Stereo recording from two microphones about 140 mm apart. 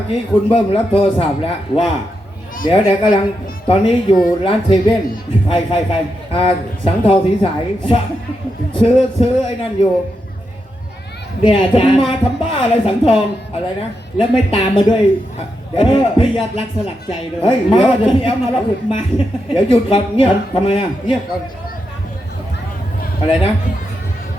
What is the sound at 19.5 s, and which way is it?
Speech, 40° left (ahead or behind).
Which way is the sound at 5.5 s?
40° left (ahead or behind).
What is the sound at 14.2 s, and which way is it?
Speech, 35° left (ahead or behind).